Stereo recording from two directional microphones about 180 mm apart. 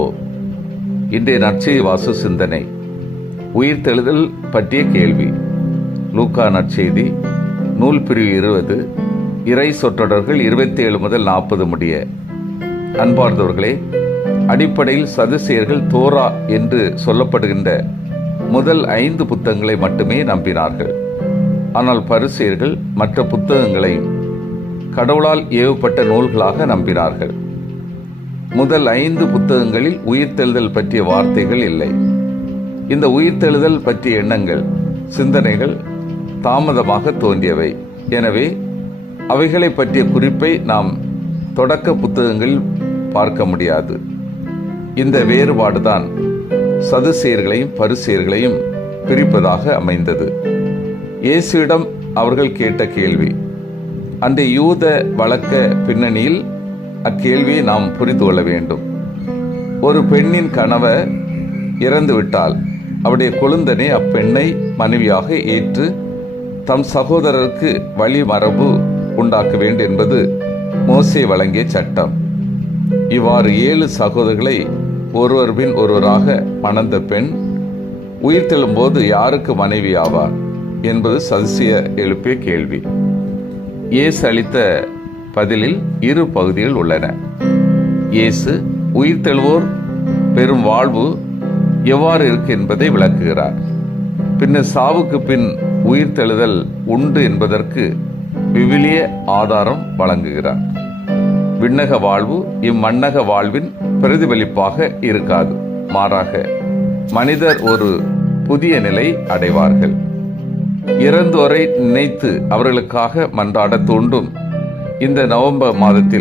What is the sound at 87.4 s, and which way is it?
Music, 10° right (ahead or behind).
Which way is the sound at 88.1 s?
5° left (ahead or behind).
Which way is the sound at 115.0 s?
10° left (ahead or behind).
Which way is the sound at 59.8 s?
15° left (ahead or behind).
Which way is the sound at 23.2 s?
10° left (ahead or behind).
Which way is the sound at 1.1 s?
10° left (ahead or behind).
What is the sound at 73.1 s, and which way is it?
Speech, 20° left (ahead or behind).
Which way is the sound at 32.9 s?
15° left (ahead or behind).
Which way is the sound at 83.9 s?
10° left (ahead or behind).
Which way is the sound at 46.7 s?
15° left (ahead or behind).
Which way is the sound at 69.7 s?
20° left (ahead or behind).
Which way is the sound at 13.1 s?
10° left (ahead or behind).